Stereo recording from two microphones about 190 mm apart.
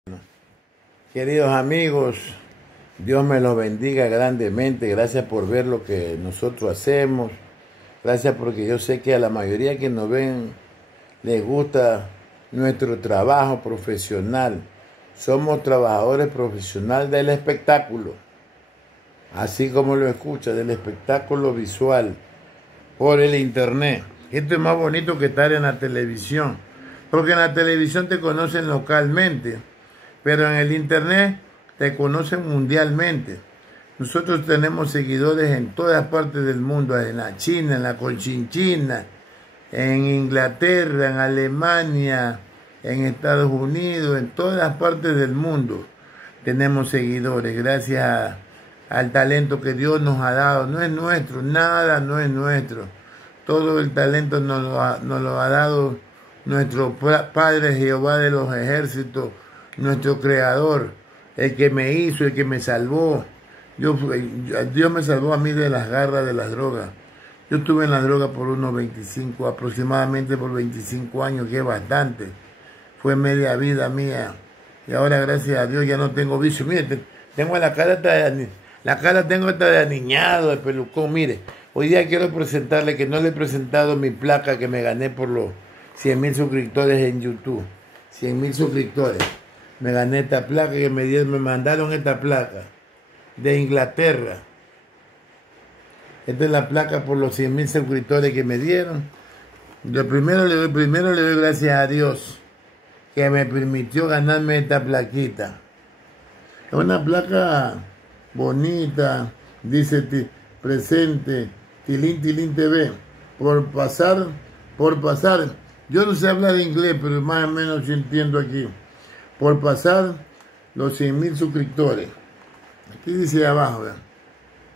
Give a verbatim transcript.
Queridos amigos, Dios me los bendiga grandemente. Gracias por ver lo que nosotros hacemos. Gracias porque yo sé que a la mayoría que nos ven les gusta nuestro trabajo profesional. Somos trabajadores profesionales del espectáculo, así como lo escucha, del espectáculo visual por el internet. Esto es más bonito que estar en la televisión, porque en la televisión te conocen localmente, pero en el internet te conocen mundialmente. Nosotros tenemos seguidores en todas partes del mundo, en la China, en la Conchinchina, en Inglaterra, en Alemania, en Estados Unidos, en todas las partes del mundo tenemos seguidores, gracias a, al talento que Dios nos ha dado. No es nuestro, nada no es nuestro. Todo el talento nos lo ha, nos lo ha dado nuestro Padre Jehová de los ejércitos, nuestro Creador, el que me hizo, el que me salvó. Yo, Dios me salvó a mí de las garras de las drogas. Yo estuve en la droga por unos veinticinco, aproximadamente por veinticinco años, que es bastante. Fue media vida mía. Y ahora, gracias a Dios, ya no tengo vicio. Mire, tengo la cara de, la cara tengo esta de aniñado, de pelucón. Mire, hoy día quiero presentarle que no le he presentado mi placa que me gané por los cien mil suscriptores en YouTube. cien mil suscriptores. Me gané esta placa que me dieron, me mandaron esta placa de Inglaterra. Esta es la placa por los cien mil suscriptores que me dieron. Yo primero le doy, primero le doy gracias a Dios que me permitió ganarme esta plaquita. Es una placa bonita, dice presente, Tilín Tilín T V, por pasar, por pasar, yo no sé hablar inglés, pero más o menos yo entiendo aquí, por pasar los cien mil suscriptores. Aquí dice abajo, vean.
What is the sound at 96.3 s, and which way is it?
Speech, 30° left (ahead or behind).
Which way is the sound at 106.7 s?
15° left (ahead or behind).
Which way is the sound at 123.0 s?
15° left (ahead or behind).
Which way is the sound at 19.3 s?
20° left (ahead or behind).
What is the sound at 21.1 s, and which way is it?
A man's voice, 15° left (ahead or behind).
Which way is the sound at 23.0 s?
15° left (ahead or behind).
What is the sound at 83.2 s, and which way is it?
A man's voice, 5° left (ahead or behind).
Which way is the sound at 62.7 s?
10° left (ahead or behind).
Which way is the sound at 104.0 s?
25° left (ahead or behind).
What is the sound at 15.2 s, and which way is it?
Speech, 20° left (ahead or behind).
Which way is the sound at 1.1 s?
15° left (ahead or behind).